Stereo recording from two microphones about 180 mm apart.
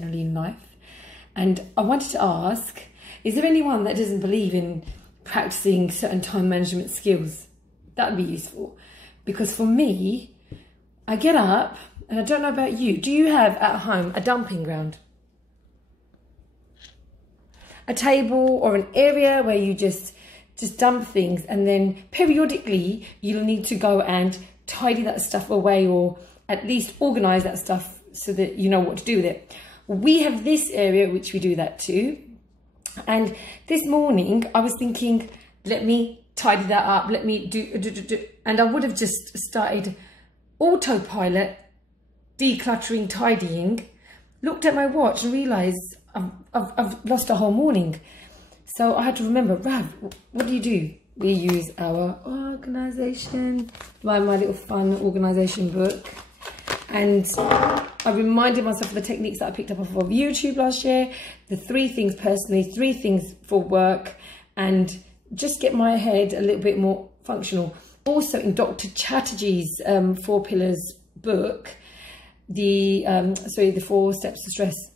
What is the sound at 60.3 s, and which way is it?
Speech, 45° right (ahead or behind).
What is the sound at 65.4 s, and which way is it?
Speech, 10° right (ahead or behind).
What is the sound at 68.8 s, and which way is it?
A woman's voice, 40° right (ahead or behind).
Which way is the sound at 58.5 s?
50° right (ahead or behind).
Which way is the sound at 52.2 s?
15° right (ahead or behind).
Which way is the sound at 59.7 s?
5° right (ahead or behind).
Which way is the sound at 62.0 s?
10° right (ahead or behind).